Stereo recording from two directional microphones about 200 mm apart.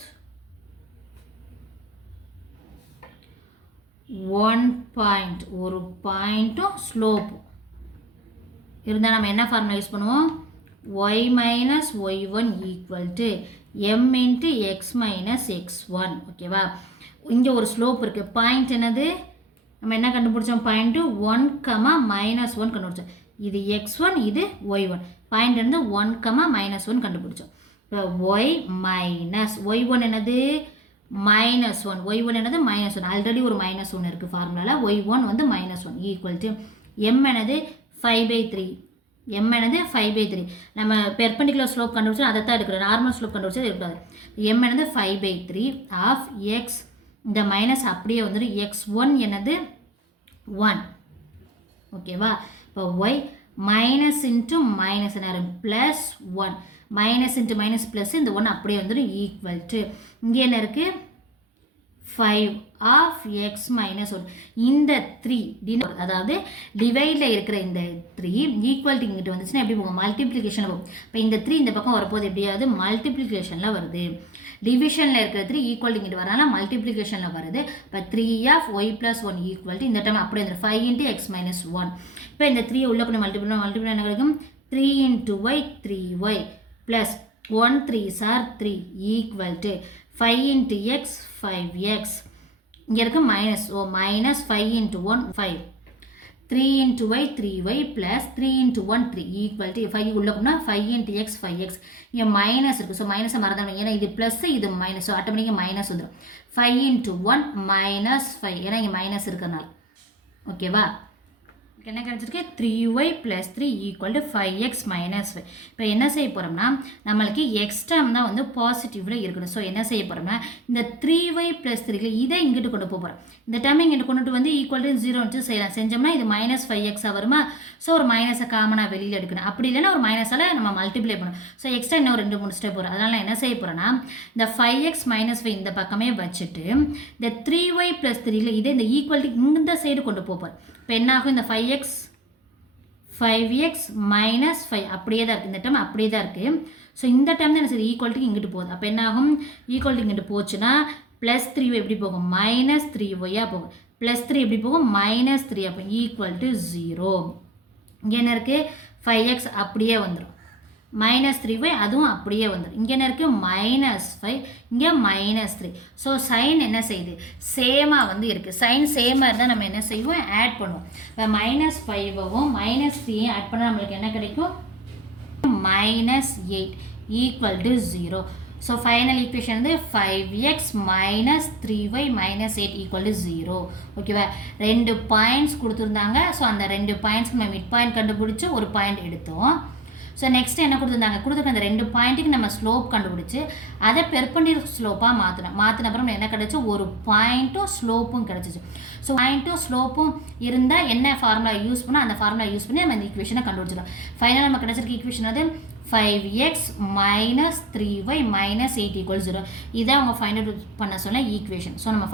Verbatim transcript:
One point ஒரு பாயிண்ட்டும் slope இருந்தால் நம்ம என்ன ஃபார்முலா யூஸ் பண்ணுவோம்? Y minus Y one equal to M into X minus X one. ஓகேவா? இங்கே ஒரு ஸ்லோப் இருக்குது. பாயிண்ட் என்னது? நம்ம என்ன கண்டுபிடிச்சோம்? Point one comma minus one கண்டுபிடிச்சோம். இது எக்ஸ் ஒன், இது ஒய் ஒன். பாயிண்ட் இருந்து ஒன் கமா மைனஸ் ஒன் கண்டுபிடிச்சோம். இப்போ ஒய் மைனஸ் ஒய் ஒன் என்னது? Minus one. ஒய் ஒன் என்னது? Minus one. ஆல்ரெடி ஒரு மைனஸ் ஒன் இருக்குது ஃபார்முலாவில். ஒய் ஒன் வந்து minus one equal to M என்னது? Five by three. எம் என்னது? Five by three. நம்ம பெர்பெண்டிகுலர் ஸ்லோப் கண்டுபிடிச்சோம், அதை தான் எடுக்கிறோம். நார்மல் ஸ்லோப் கண்டுபிடிச்சா இருக்காது. எம் என்னது? Five by three of X. இந்த மைனஸ் அப்படியே வந்துட்டு எக்ஸ் ஒன் என்னது? ஒன். ஓகேவா? இப்போ ஒய் மைனஸ் இன்ட்டு மைனஸ் என்ன plus one. Minus into minus plus இந்த ஒன் அப்படியே வந்துடும் ஈக்குவல் டு இங்கே என்ன இருக்குது? Five of X minus one. இந்த த்ரீ டினோ அதாவது டிவைடில் இருக்கிற இந்த த்ரீ ஈக்குவல் டு இங்கிட்ட வந்துச்சுன்னா எப்படி போகும்? மல்டிப்ளிகேஷன் போகும். இப்போ இந்த த்ரீ இந்த பக்கம் வரப்போது எப்படியாவது மல்டிப்ளிகேஷனில் வருது. டிவிஷனில் இருக்கிற த்ரீ ஈக்குவல் இங்கிட்டு வரனால மல்டிப்ளிகேஷனில் வருது. இப்போ three of Y plus one equal to இந்த டைம் அப்படியே வந்துடும் five into X minus one. இப்போ இந்த த்ரீ உள்ள கொஞ்சம் மல்டிப்ளை மல்டிப்ளை என்ன கிடைக்கும்? Three into Y three Y plus one three sir three equal to five into X five X. இங்கே இருக்குது minus. O minus five into one five. Three into Y three Y plus three into one three equal to five உள்ள போனால் five into X five X. இங்கே minus இருக்குது. So மைனஸை மறந்துடும். ஏன்னா இது ப்ளஸ் இது மைனஸ். ஸோ ஆட்டோமேட்டிக்காக மைனஸ் வந்துடும். Five into one minus five. ஏன்னா இங்கே மைனஸ் இருக்கிறனால. ஓகேவா? என்ன கிடைச்சிருக்கு? Three Y plus three equal to five X minus five. இப்போ என்ன செய்ய போகிறோம்னா நம்மளுக்கு எக்ஸ் டேர்ம் தான் வந்து பாசிட்டிவில் இருக்கணும். ஸோ என்ன செய்ய போகிறோம்னா இந்த த்ரீ ஒய் ப்ளஸ் த்ரீல இதை இங்கிட்டு கொண்டு போகிறோம். இந்த டைம் இங்கிட்டு கொண்டுட்டு வந்து ஈக்குவல் டு ஜீரோ வச்சு செய்யலாம். செஞ்சோம்னா இது மைனஸ் ஃபைவ் எக்ஸாக வருமா? ஸோ ஒரு மைனஸை காமனாக வெளியில் எடுக்கணும். அப்படி இல்லைன்னா ஒரு மைனஸால் நம்ம மல்டிப்ளை பண்ணணும். ஸோ எக்ஸ்ட்ரா இன்னும் ரெண்டு மூணு ஸ்டெப் போகிறோம். அதனால் நான் என்ன செய்ய போகிறேன்னா இந்த ஃபைவ் எக்ஸ் மைனஸ் ஃபைவ் இந்த பக்கமே வச்சுட்டு இந்த த்ரீ ஒய் ப்ளஸ் த்ரீல இதை இந்த ஈக்குவல் டு இந்த சைடு கொண்டு போகிறோம். இப்போ என்ன ஆகும்? இந்த five X five X minus five அப்படியே தான் இருக்குது. இந்த டைம் அப்படியே தான் இருக்குது. ஸோ இந்த டைம் தான் என்ன சரி ஈக்குவல்ட்டுக்கு இங்கிட்டு போகுது. அப்போ என்ன ஆகும்? ஈக்குவல்ட்டு இங்கிட்டு போச்சுன்னா ப்ளஸ் த்ரீ ஒய் எப்படி போகும்? மைனஸ் த்ரீ ஒய்யாக போகும். ப்ளஸ் த்ரீ எப்படி போகும்? Minus three. அப்போ ஈக்குவல் டு ஜீரோ. இங்கே என்ன இருக்குது? ஃபைவ் எக்ஸ் அப்படியே வந்துடும். மைனஸ் த்ரீ ஒய் அதுவும் அப்படியே வந்துடும். இங்கே என்ன இருக்குது? Minus five. இங்கே மைனஸ் த்ரீ. ஸோ சைன் என்ன செய்யுது? சேமாக வந்து இருக்குது. சைன் சேமாக இருந்தால் நம்ம என்ன செய்வோம்? ஆட் பண்ணுவோம். இப்போ மைனஸ் ஃபைவும் மைனஸ் த்ரீயும் ஆட் பண்ணால் நம்மளுக்கு என்ன கிடைக்கும்? Minus eight equal to zero. So final equation வந்து five X minus three Y minus eight equal to zero. ஓகேவா? ரெண்டு பாயிண்ட்ஸ் கொடுத்துருந்தாங்க. ஸோ அந்த ரெண்டு பாயிண்ட்ஸ்க்கு நம்ம மிட் பாயிண்ட் கண்டுபிடிச்சி ஒரு பாயிண்ட் எடுத்தோம். ஸோ நெக்ஸ்ட் என்ன கொடுத்துருந்தாங்க? கொடுத்துருக்க அந்த ரெண்டு பாயிண்ட்டுக்கு நம்ம ஸ்லோப் கண்டுபிடிச்சி அதை பெர்பெண்டிகுலர் ஸ்லோப்பாக மாற்றினோம். மாற்றின அப்புறம் என்ன கிடச்சி? ஒரு பாயிண்ட்டும் ஸ்லோப்பும் கிடச்சிச்சு. ஸோ பாயிண்ட்டும் ஸ்லோப்பும் இருந்தால் என்ன ஃபார்முலா யூஸ் பண்ணால் அந்த ஃபார்முலா யூஸ் பண்ணி நம்ம இந்த ஈக்குவேஷனை கண்டுபிடிச்சிடும். ஃபைனலாக நம்ம கிடச்சிருக்க ஈக்குவேஷன் அது five X minus three Y minus eight equal zero. இதை அவங்க ஃபைண்ட் அவுட் பண்ண சொன்ன ஈக்குவேஷன். ஸோ நம்ம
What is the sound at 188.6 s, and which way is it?
A woman's voice, 40° left (ahead or behind).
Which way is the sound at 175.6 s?
35° left (ahead or behind).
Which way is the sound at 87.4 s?
35° left (ahead or behind).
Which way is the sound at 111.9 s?
35° left (ahead or behind).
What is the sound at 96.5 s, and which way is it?
A woman's voice, 45° left (ahead or behind).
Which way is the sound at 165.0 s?
35° left (ahead or behind).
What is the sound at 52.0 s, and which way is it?
A woman's voice, 35° left (ahead or behind).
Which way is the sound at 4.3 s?
35° left (ahead or behind).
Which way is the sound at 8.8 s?
35° left (ahead or behind).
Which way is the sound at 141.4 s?
35° left (ahead or behind).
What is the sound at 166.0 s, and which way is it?
A woman's voice, 40° left (ahead or behind).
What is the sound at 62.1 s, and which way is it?
A woman's voice, 40° left (ahead or behind).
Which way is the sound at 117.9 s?
35° left (ahead or behind).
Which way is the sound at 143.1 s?
35° left (ahead or behind).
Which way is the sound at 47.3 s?
35° left (ahead or behind).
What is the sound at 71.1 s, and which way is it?
A woman's voice, 40° left (ahead or behind).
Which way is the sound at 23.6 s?
35° left (ahead or behind).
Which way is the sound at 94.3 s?
35° left (ahead or behind).